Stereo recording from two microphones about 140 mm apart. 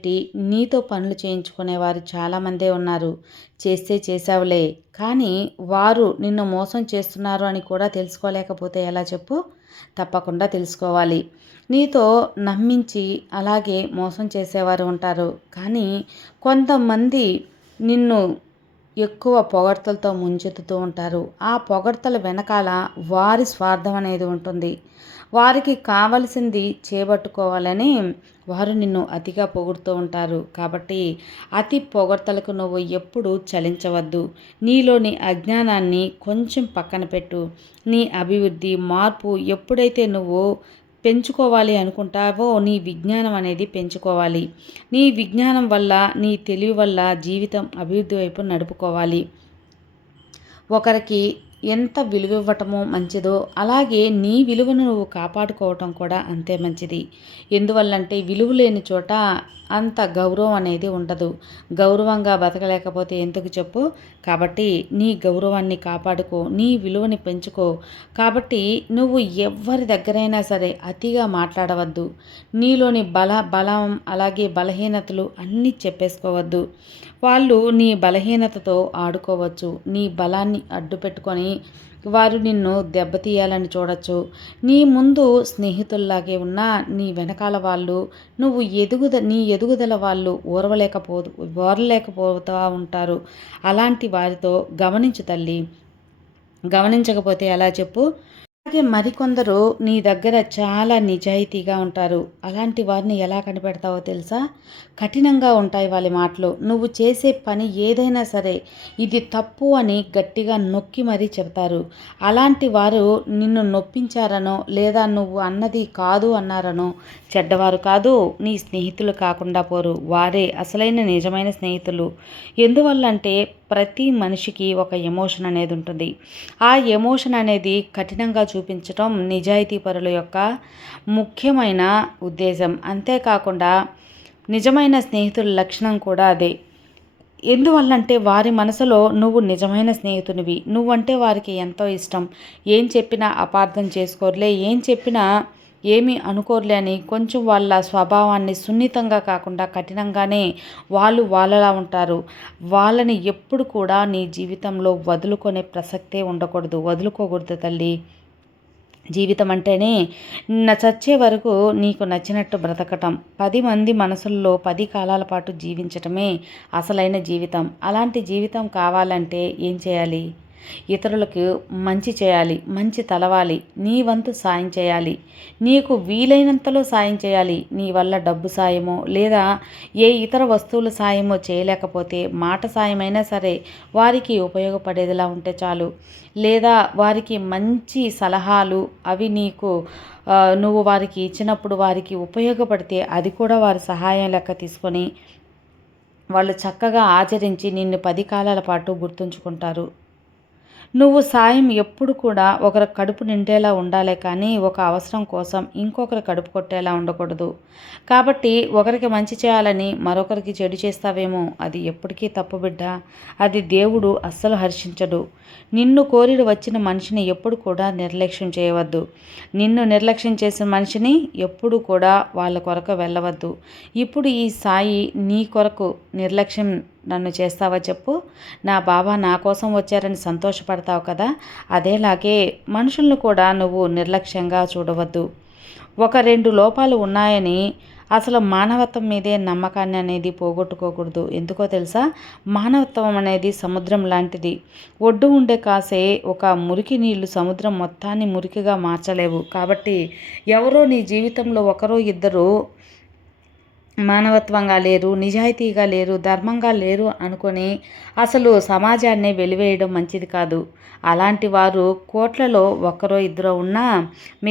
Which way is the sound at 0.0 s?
30° left (ahead or behind).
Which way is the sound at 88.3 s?
30° left (ahead or behind).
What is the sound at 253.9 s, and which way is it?
Speech, 25° left (ahead or behind).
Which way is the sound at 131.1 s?
10° right (ahead or behind).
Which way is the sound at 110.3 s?
30° left (ahead or behind).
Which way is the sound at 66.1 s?
40° left (ahead or behind).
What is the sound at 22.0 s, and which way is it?
Speech, 25° left (ahead or behind).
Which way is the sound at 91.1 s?
40° left (ahead or behind).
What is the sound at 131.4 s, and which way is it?
A woman's voice, centre (ahead or behind).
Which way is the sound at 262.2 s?
10° left (ahead or behind).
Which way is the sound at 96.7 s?
55° left (ahead or behind).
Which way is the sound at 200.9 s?
10° left (ahead or behind).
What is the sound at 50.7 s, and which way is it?
A woman's voice, 25° left (ahead or behind).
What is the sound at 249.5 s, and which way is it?
A woman's voice, 35° left (ahead or behind).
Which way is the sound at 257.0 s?
40° left (ahead or behind).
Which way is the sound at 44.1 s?
45° left (ahead or behind).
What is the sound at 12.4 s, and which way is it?
A woman's voice, 15° left (ahead or behind).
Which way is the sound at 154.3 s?
5° right (ahead or behind).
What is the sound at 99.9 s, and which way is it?
A woman's voice, 45° left (ahead or behind).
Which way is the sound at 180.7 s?
5° left (ahead or behind).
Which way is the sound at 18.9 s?
25° left (ahead or behind).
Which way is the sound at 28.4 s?
30° left (ahead or behind).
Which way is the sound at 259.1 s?
10° left (ahead or behind).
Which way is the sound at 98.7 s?
30° left (ahead or behind).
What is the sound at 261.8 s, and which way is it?
Speech, 10° right (ahead or behind).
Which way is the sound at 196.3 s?
15° right (ahead or behind).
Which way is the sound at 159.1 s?
5° left (ahead or behind).